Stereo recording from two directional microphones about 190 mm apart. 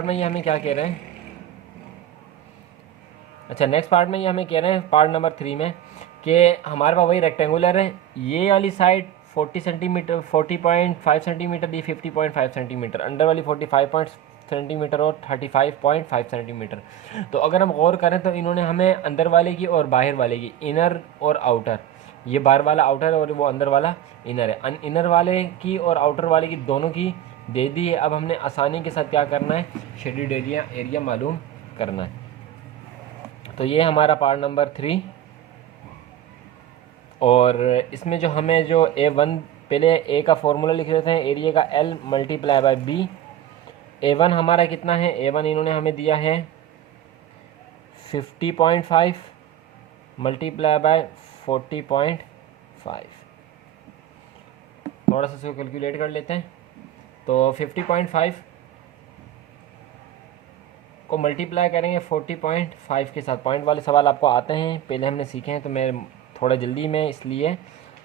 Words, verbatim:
में ये हमें क्या कह रहे हैं, अच्छा नेक्स्ट पार्ट में ये हमें कह रहे हैं पार्ट नंबर थ्री में कि हमारे पास वही रेक्टेंगुलर है, ये वाली साइड चालीस सेंटीमीटर चालीस पॉइंट पाँच सेंटीमीटर, ये पचास पॉइंट पाँच सेंटीमीटर, अंडर वाली पैंतालीस पॉइंट सेंटीमीटर और पैंतीस पॉइंट पाँच सेंटीमीटर। तो अगर हम गौर करें तो इन्होंने हमें अंदर वाले की और बाहर वाले की, इनर और आउटर, ये बाहर वाला आउटर है और वो अंदर वाला इनर है, इनर वाले की और आउटर वाले की दोनों की दे दी है। अब हमने आसानी के साथ क्या करना है, शेडेड एरिया एरिया मालूम करना है। तो ये हमारा पार्ट नंबर थ्री, और इसमें जो हमें जो ए वन, पहले ए का फॉर्मूला लिख देते हैं, एरिया का L multiply by B. A one हमारा कितना है, ए वन इन्होंने हमें दिया है पचास पॉइंट पाँच मल्टीप्लाई बाय चालीस पॉइंट पाँच। थोड़ा सा इसको कैलकुलेट कर लेते हैं। तो पचास पॉइंट पाँच को मल्टीप्लाई करेंगे चालीस पॉइंट पाँच के साथ। पॉइंट वाले सवाल आपको आते हैं, पहले हमने सीखे हैं, तो मैं थोड़ा जल्दी में इसलिए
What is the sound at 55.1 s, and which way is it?
Speech, 35° left (ahead or behind).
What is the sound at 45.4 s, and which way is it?
Speech, 30° left (ahead or behind).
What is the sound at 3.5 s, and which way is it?
Speech, 35° left (ahead or behind).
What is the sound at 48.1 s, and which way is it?
Speech, 25° left (ahead or behind).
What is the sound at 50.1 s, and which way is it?
Speech, 30° left (ahead or behind).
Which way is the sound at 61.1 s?
35° left (ahead or behind).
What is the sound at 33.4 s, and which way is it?
Speech, 30° left (ahead or behind).